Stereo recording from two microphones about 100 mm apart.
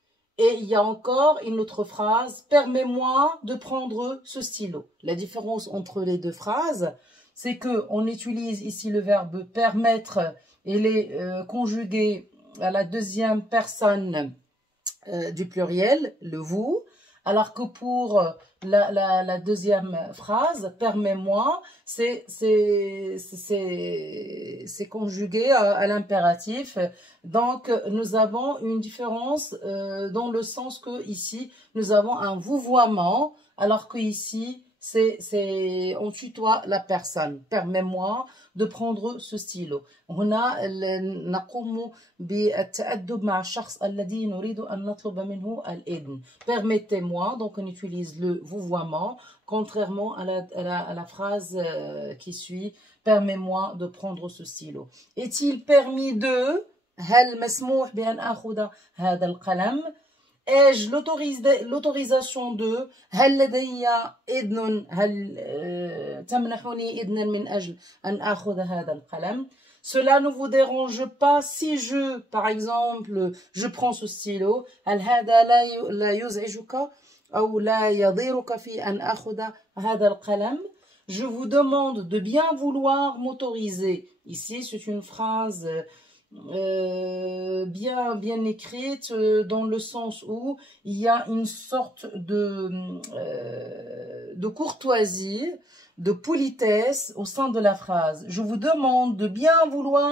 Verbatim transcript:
Et il y a encore une autre phrase, « Permets-moi de prendre ce stylo ». La différence entre les deux phrases, c'est qu'on utilise ici le verbe « permettre » et il est euh, conjugué à la deuxième personne euh, du pluriel, le « vous », alors que pour la, la, la deuxième phrase, « Permets-moi », c'est conjugué à, à l'impératif. Donc, nous avons une différence euh, dans le sens que ici, nous avons un vouvoiement, alors que ici, c'est on tutoie la personne. Permets-moi de prendre ce stylo. هنا نقوم بالتأدب مع الشخص الذي نريد أن نطلب منه الإذن. Permettez-moi, donc on utilise le vouvoiement, contrairement à la, à la, à la phrase euh, qui suit. Permets-moi de prendre ce stylo. Est-il permis de هل مسموح بأن آخذ هذا القلم؟ Ai-je l'autorisation de هل لدي إذن هل تمنحني إذنا من أجل أن آخذ هذا القلم? Cela ne vous dérange pas si je, par exemple, je prends ce stylo. هل هذا لا يزعجك أو لا يضيرك في أن آخذ هذا القلم? Je vous demande de bien vouloir m'autoriser. Ici, c'est une phrase Euh, bien, bien écrite euh, dans le sens où il y a une sorte de, euh, de courtoisie, de politesse au sein de la phrase. Je vous demande de bien vouloir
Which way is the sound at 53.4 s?
50° right (ahead or behind).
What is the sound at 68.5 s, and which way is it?
Speech, 15° right (ahead or behind).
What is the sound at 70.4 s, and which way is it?
Speech, 55° right (ahead or behind).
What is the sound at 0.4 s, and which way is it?
Speech, 55° right (ahead or behind).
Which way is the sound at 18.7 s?
15° right (ahead or behind).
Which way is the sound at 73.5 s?
45° right (ahead or behind).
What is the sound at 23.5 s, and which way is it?
Speech, 55° right (ahead or behind).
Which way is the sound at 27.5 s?
55° right (ahead or behind).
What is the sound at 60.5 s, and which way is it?
Speech, 55° right (ahead or behind).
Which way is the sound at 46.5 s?
55° right (ahead or behind).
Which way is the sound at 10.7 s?
15° right (ahead or behind).